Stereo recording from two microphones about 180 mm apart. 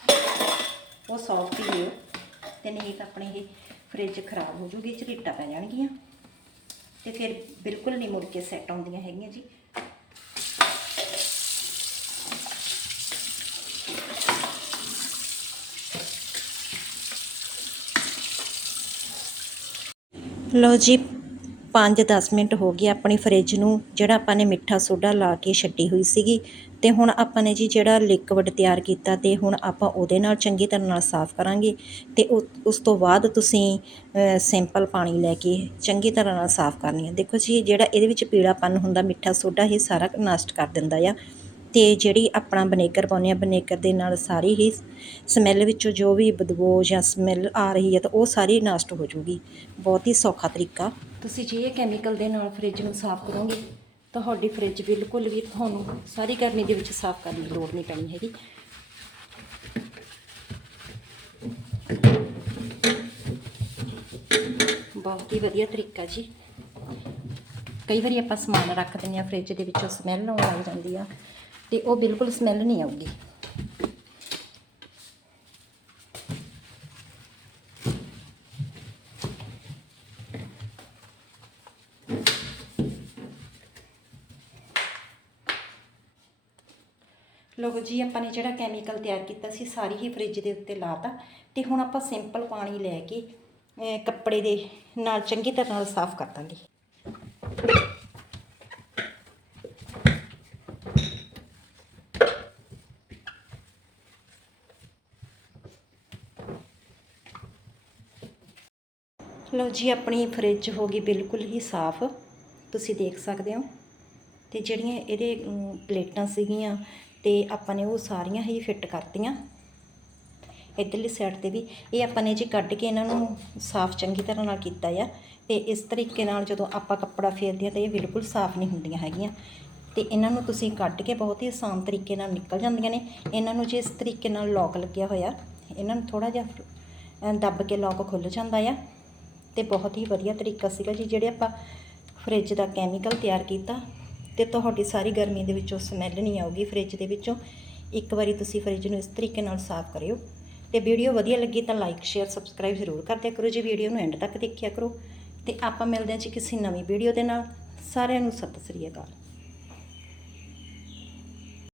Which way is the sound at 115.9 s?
Centre (ahead or behind).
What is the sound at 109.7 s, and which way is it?
A woman's voice, centre (ahead or behind).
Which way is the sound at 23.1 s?
Centre (ahead or behind).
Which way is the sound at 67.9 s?
20° right (ahead or behind).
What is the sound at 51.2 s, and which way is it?
A woman's voice, 55° right (ahead or behind).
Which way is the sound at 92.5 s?
Centre (ahead or behind).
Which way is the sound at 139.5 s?
Centre (ahead or behind).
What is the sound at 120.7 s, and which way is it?
A woman's voice, centre (ahead or behind).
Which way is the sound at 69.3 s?
10° right (ahead or behind).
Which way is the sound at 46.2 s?
5° left (ahead or behind).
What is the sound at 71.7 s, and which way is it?
Speech, 20° right (ahead or behind).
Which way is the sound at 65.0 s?
30° right (ahead or behind).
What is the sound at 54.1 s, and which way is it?
A woman's voice, 20° right (ahead or behind).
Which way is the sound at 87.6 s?
5° right (ahead or behind).